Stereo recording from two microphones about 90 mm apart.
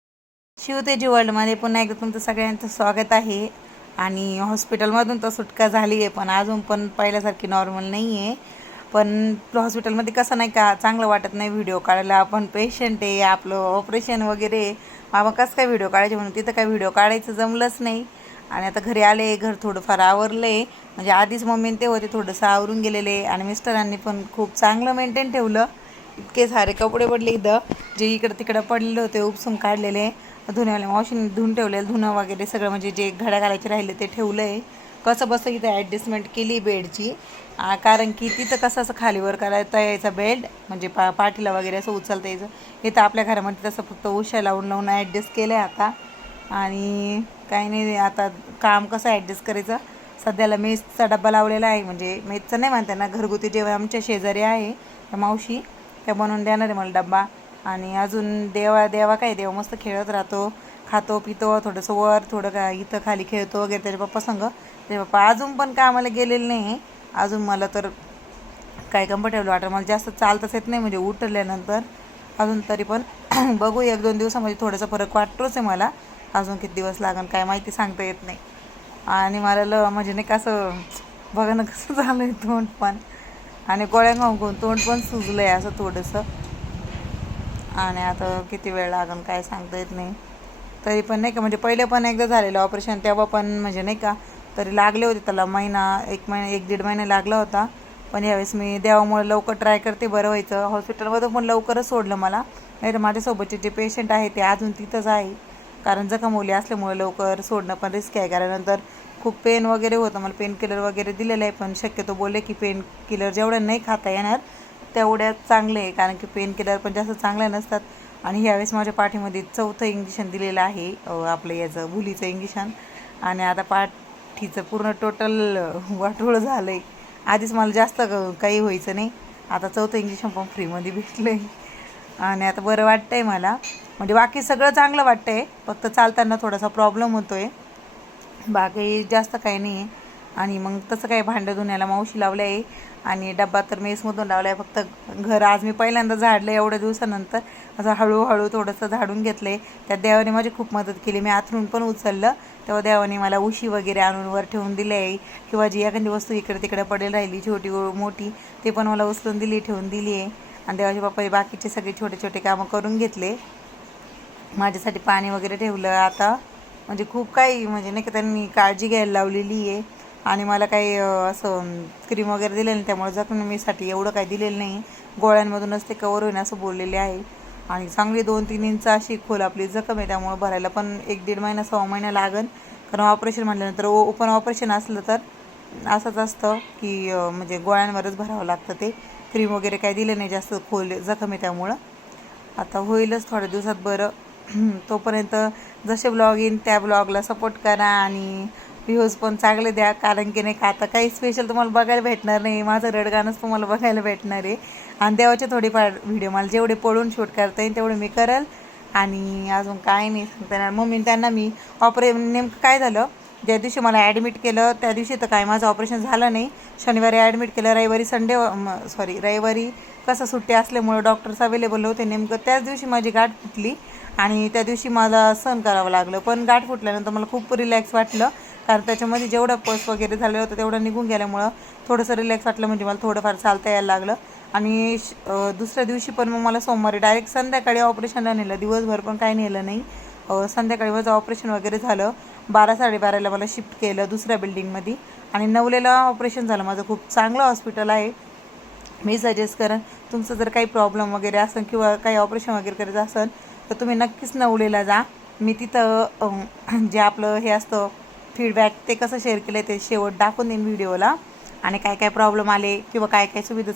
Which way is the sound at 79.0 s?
35° left (ahead or behind).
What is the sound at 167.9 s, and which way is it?
A woman's voice, 35° left (ahead or behind).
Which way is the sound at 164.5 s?
25° left (ahead or behind).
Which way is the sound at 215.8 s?
25° left (ahead or behind).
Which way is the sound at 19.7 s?
50° left (ahead or behind).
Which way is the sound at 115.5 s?
30° left (ahead or behind).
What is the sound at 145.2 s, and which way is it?
A woman's voice, 20° left (ahead or behind).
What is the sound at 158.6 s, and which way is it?
Speech, 30° left (ahead or behind).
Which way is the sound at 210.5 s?
35° left (ahead or behind).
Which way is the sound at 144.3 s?
30° left (ahead or behind).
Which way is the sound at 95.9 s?
30° left (ahead or behind).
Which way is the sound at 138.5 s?
25° left (ahead or behind).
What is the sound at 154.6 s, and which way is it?
Speech, 25° left (ahead or behind).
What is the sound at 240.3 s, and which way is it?
Speech, 25° left (ahead or behind).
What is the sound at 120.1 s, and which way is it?
A woman's voice, 20° left (ahead or behind).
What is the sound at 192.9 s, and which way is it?
A woman's voice, 30° left (ahead or behind).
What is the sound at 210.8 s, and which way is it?
A woman's voice, 45° left (ahead or behind).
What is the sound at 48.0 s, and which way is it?
A woman's voice, 20° left (ahead or behind).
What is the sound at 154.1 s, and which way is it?
Speech, 5° left (ahead or behind).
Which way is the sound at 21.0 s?
50° left (ahead or behind).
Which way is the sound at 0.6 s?
20° left (ahead or behind).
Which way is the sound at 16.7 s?
25° left (ahead or behind).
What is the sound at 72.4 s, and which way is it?
A woman's voice, 30° left (ahead or behind).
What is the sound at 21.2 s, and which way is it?
Speech, 35° left (ahead or behind).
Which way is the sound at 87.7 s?
25° left (ahead or behind).